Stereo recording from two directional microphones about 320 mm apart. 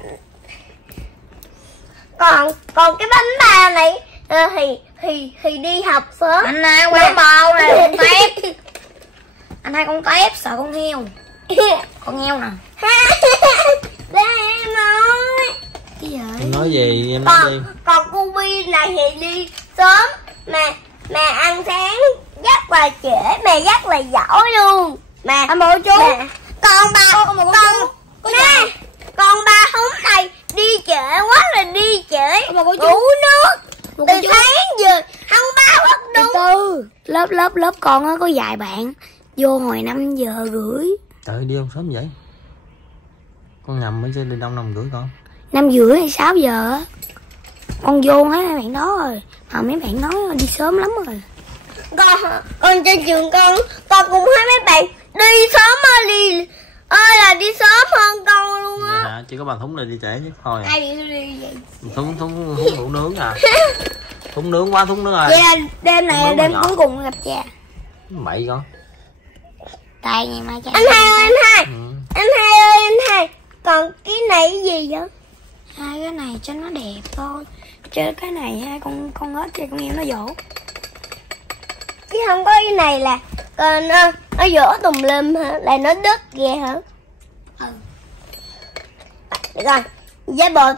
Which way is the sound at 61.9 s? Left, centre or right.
Centre.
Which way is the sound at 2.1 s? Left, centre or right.
Centre.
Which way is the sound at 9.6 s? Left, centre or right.
Centre.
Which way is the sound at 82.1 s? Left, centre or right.
Centre.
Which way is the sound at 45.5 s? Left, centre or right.
Centre.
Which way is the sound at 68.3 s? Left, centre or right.
Centre.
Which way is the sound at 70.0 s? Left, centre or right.
Centre.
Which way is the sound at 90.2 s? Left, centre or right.
Centre.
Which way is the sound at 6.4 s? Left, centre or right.
Centre.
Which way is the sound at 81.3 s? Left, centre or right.
Centre.